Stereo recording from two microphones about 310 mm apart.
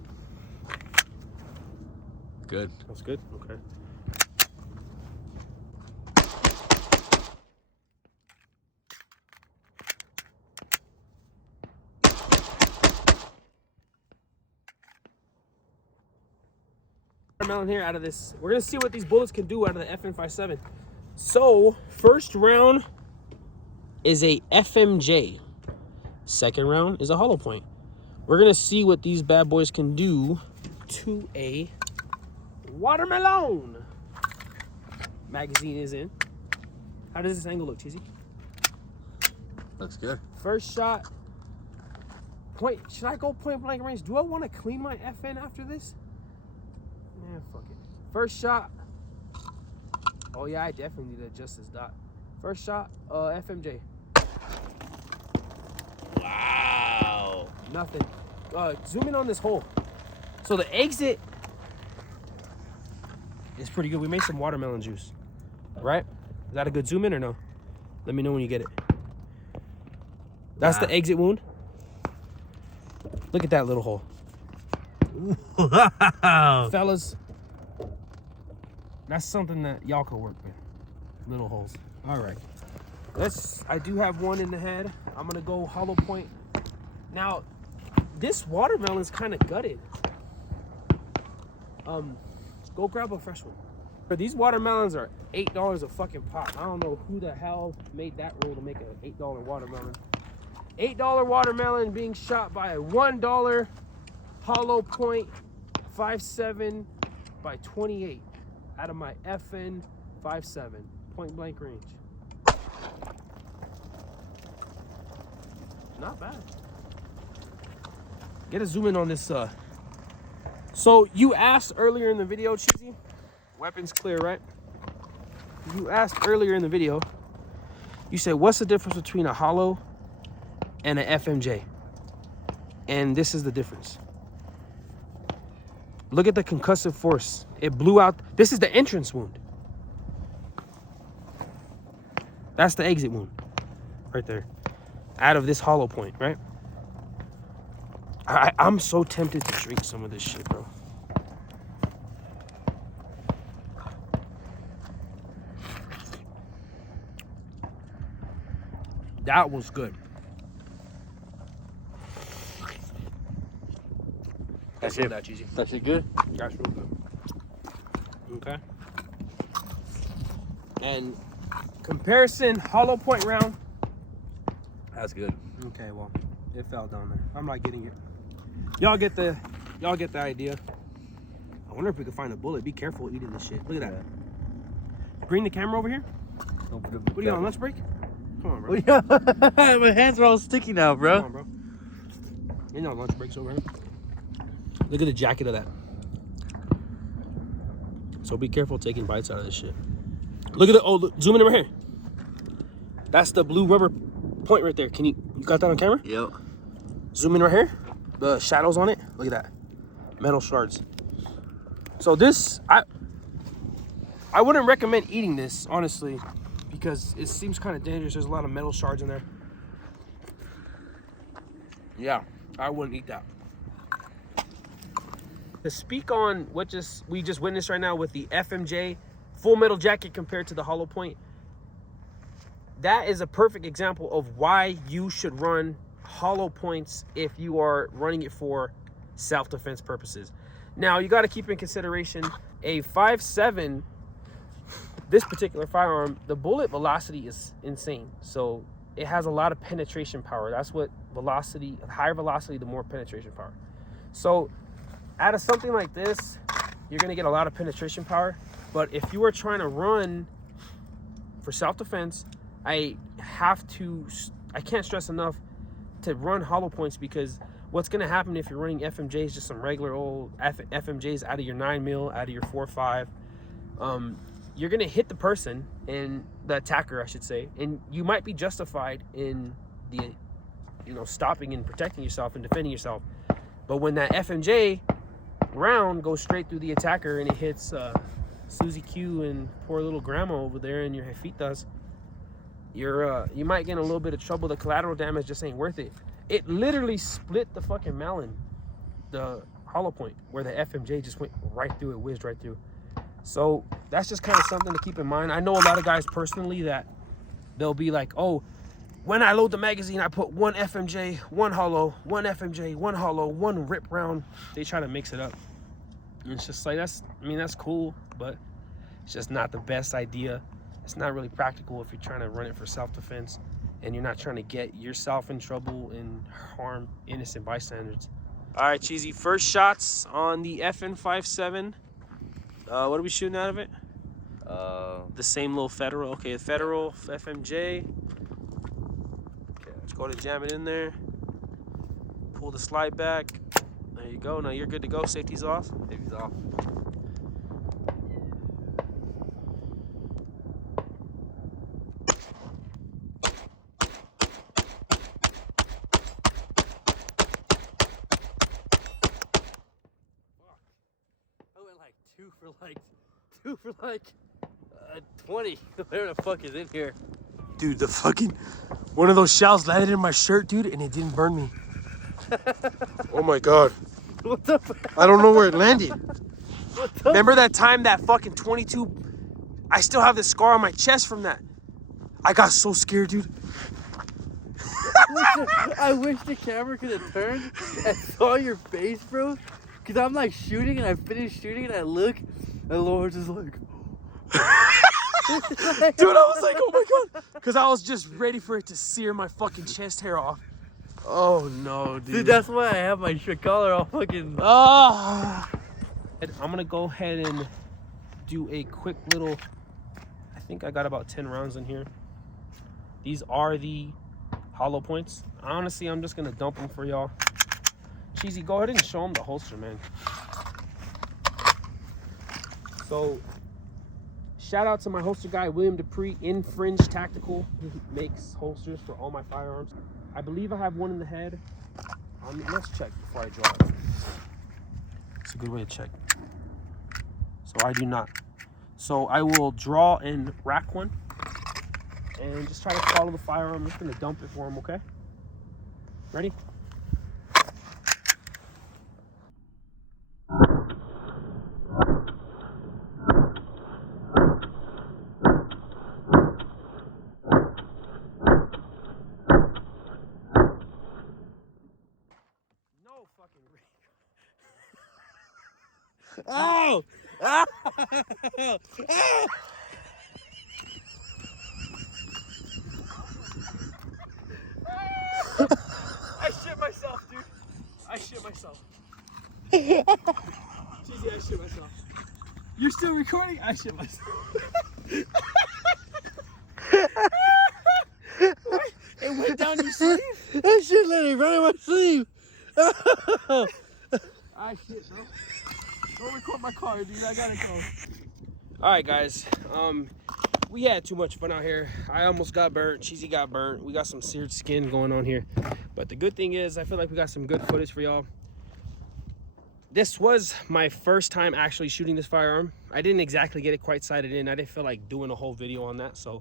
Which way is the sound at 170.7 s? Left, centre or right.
Centre.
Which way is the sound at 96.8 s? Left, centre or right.
Left.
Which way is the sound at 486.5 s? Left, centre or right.
Centre.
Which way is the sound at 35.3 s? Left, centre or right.
Centre.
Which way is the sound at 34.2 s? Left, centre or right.
Centre.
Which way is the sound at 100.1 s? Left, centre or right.
Centre.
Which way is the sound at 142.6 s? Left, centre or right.
Centre.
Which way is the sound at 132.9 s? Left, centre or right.
Centre.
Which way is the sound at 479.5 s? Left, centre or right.
Right.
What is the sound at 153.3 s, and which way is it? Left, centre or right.
Horse, centre.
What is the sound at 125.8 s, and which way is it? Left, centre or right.
Speech, centre.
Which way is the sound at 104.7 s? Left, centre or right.
Centre.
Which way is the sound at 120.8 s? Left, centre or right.
Left.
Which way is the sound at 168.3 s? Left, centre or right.
Centre.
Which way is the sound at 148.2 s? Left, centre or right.
Centre.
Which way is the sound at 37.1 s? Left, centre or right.
Centre.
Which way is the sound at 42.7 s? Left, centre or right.
Centre.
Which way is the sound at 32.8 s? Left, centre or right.
Centre.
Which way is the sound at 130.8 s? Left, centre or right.
Centre.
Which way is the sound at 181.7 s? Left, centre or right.
Centre.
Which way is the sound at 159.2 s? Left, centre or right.
Centre.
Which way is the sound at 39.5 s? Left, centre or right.
Centre.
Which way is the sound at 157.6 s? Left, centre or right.
Right.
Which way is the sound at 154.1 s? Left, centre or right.
Centre.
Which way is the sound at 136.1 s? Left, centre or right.
Centre.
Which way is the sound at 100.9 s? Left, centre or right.
Centre.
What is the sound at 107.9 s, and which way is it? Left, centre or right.
Speech, centre.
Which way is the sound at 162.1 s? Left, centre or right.
Centre.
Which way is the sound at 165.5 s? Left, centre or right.
Centre.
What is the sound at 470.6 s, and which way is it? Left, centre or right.
Goose, centre.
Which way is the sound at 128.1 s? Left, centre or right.
Centre.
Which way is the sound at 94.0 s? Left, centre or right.
Centre.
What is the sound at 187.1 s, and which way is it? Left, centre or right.
Speech, centre.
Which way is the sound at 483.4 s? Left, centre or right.
Centre.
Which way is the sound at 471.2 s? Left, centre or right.
Centre.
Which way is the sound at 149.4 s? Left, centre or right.
Centre.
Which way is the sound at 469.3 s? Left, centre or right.
Centre.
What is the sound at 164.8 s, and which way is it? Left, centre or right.
Speech, centre.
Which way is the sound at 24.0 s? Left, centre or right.
Centre.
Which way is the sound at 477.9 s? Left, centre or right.
Right.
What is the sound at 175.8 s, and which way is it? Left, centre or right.
Speech, centre.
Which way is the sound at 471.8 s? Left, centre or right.
Centre.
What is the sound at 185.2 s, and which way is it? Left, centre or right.
Speech, centre.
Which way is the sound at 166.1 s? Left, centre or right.
Centre.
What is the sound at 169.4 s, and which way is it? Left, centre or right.
Biting, centre.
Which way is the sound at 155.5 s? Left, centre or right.
Centre.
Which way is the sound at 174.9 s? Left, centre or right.
Centre.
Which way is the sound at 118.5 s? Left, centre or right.
Centre.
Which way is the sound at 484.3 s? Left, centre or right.
Centre.